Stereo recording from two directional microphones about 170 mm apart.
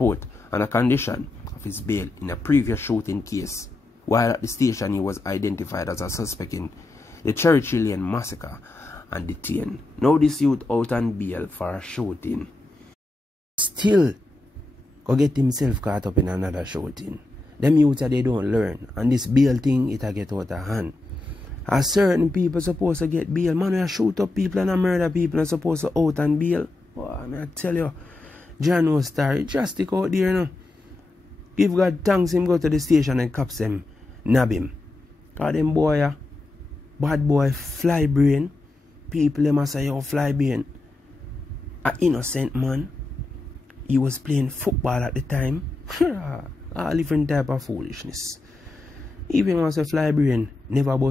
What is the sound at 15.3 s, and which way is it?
Speech, 25° right (ahead or behind).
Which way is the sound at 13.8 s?
5° right (ahead or behind).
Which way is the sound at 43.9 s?
5° left (ahead or behind).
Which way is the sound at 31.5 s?
Centre (ahead or behind).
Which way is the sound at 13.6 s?
30° right (ahead or behind).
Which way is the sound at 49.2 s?
Centre (ahead or behind).